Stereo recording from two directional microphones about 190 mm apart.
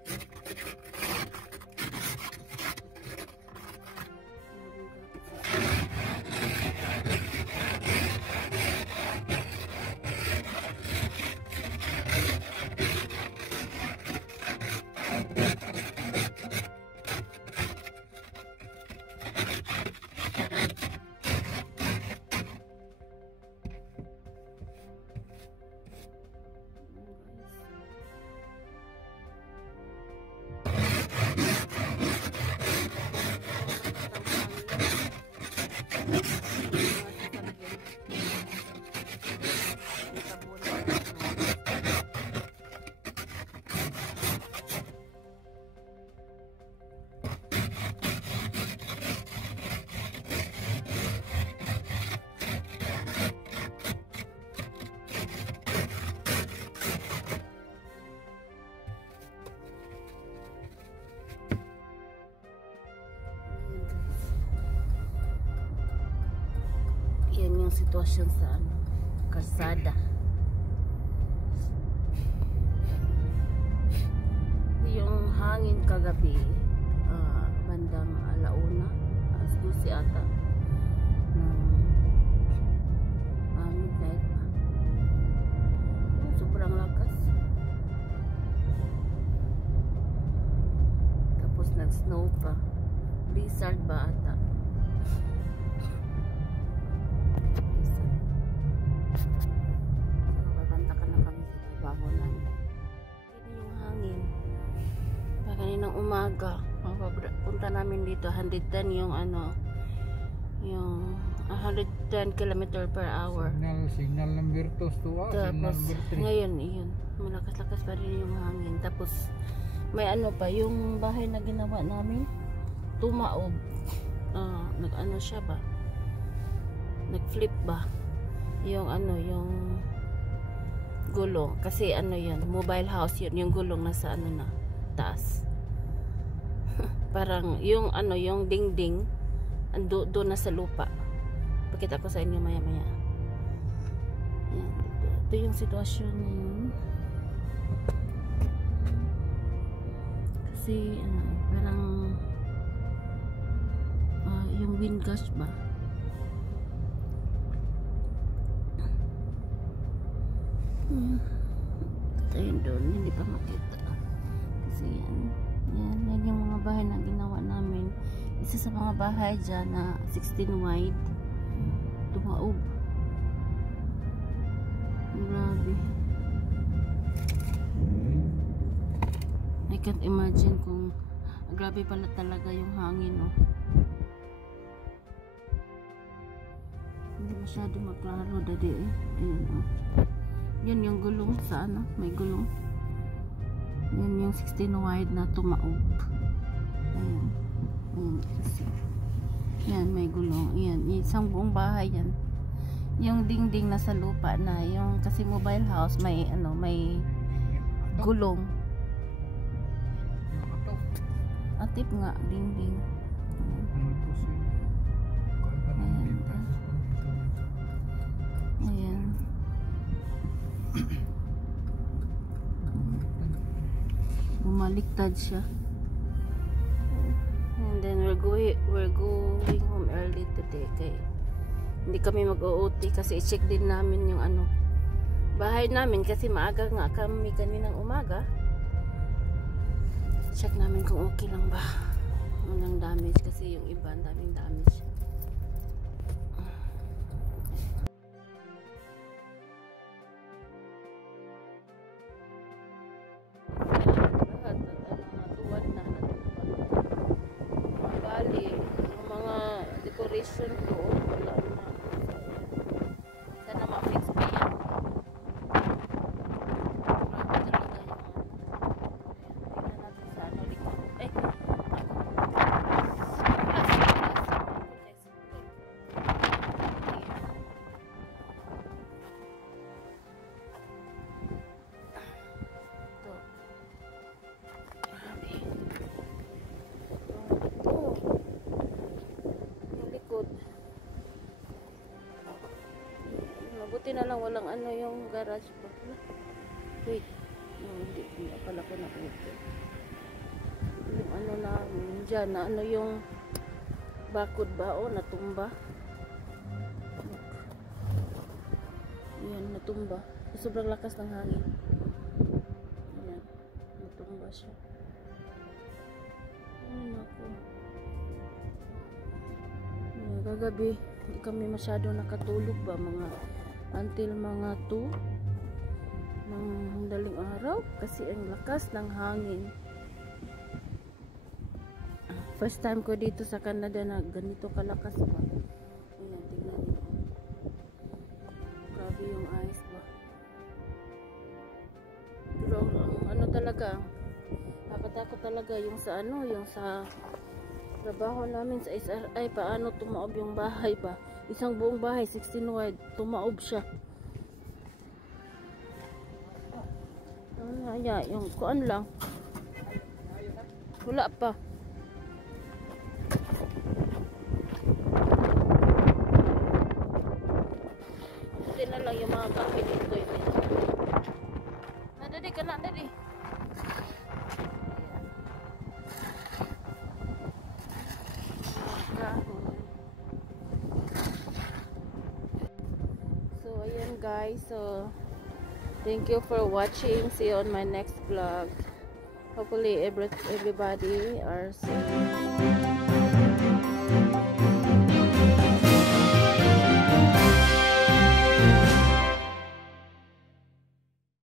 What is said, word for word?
Sitwasyon sa ano, kalsada. Yung hangin kagabi, uh, bandang alauna, alas dose ata, um, uh, midnight pa. Um, sobrang lakas. Tapos nag-snow pa. Blizzard ba ata? Umaga, punta namin dito one hundred ten yung ano, yung one hundred ten kilometer per hour. Signal, signal number two to ah, signal number three. Ngayon, yun, malakas-lakas pa rin yung hangin. Tapos, may ano pa, yung bahay na ginawa namin, tumaob. Uh, nag-ano siya ba? Nag-flip ba? Yung ano, yung gulong. Kasi ano yun, mobile house yun, yung gulong nasa ano na, taas. Parang yung ano, yung dingding ando doon na sa lupa. Pakita ko sa inyo maya maya. Yan, ito yung sitwasyon ngayon. Kasi ano, parang uh, yung wind gush ba? Hmm. Ayun doon, hindi pa makita. Kasi yan. Yan, yan yung mga bahay na ginawa namin. Isa sa mga bahay dyan na sixteen wide. Tumaob. Grabe. I can't imagine kung grabe pala talaga yung hangin, no? Hindi masyado maklaro dadi eh. Ayun, oh. Yan yung gulong sa ano, may gulong. Yan yung sixteen wide na tumaob. Ayan. Ayan kasi. Yan, may gulong. Ayan, isang buong bahay yan. Yung dingding na sa lupa na, yung kasi mobile house, may ano, may gulong. Aktif nggak dinding? Ayan. Bumaliktad siya. And then we're going we're going home early today. Kay hindi kami mag-O O T kasi i-check din namin yung ano bahay namin kasi maaga nga kami kaninang umaga. Check namin kung okay lang ba. Walang damage kasi yung iba daming damage. Natuwad na. Magali. Yung mga decoration ko wala na. Sana ma-fix pa yan. Mabuti na lang walang ano yung garage ba? Wait, no, hindi hindi pala ko nakita. Yung ano na dyan, na ano yung bakod ba o natumba? Yan, natumba. Sobrang lakas ng hangin. Yan, natumba siya. Ano ako? Yan, kagabi hindi kami masyado nakatulog ba mga until mga two ng daling araw kasi ang lakas ng hangin. First time ko dito sa Canada na ganito kalakas ba. Ayan, tingnan niyo. Grabe yung ice ba. Pero ano talaga, nakatakot talaga yung sa ano, yung sa trabaho namin sa S R I, paano tumaob yung bahay ba. Isang buong bahay, sixteen wide, tumaob siya. Ah, yeah, yung kuan lang. Wala pa. Hindi na lang yung mga kapit dito. Nadali ka na, nadali. Guys, so thank you for watching. See you on my next vlog. Hopefully every, everybody are safe.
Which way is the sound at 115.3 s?
5° right (ahead or behind).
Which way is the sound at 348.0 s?
10° left (ahead or behind).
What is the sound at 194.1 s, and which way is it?
A woman's voice, 5° right (ahead or behind).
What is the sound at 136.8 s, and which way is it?
Speech, centre (ahead or behind).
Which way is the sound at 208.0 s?
5° left (ahead or behind).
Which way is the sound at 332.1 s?
10° right (ahead or behind).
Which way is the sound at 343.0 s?
Centre (ahead or behind).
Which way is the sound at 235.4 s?
5° right (ahead or behind).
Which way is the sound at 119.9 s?
10° right (ahead or behind).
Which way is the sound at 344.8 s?
25° right (ahead or behind).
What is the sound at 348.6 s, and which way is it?
Speech, centre (ahead or behind).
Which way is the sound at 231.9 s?
5° right (ahead or behind).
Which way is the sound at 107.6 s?
Centre (ahead or behind).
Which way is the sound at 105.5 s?
Centre (ahead or behind).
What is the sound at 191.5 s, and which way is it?
Speech, 10° right (ahead or behind).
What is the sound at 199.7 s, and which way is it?
A woman's voice, 5° right (ahead or behind).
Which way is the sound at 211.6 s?
5° left (ahead or behind).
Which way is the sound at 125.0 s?
Centre (ahead or behind).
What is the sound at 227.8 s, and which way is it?
Music, centre (ahead or behind).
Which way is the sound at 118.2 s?
Centre (ahead or behind).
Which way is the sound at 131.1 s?
10° right (ahead or behind).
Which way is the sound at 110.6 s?
5° left (ahead or behind).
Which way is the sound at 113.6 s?
55° left (ahead or behind).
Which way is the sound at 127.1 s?
Centre (ahead or behind).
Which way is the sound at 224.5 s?
10° right (ahead or behind).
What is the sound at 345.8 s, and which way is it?
Speech, 5° right (ahead or behind).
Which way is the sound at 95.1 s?
Centre (ahead or behind).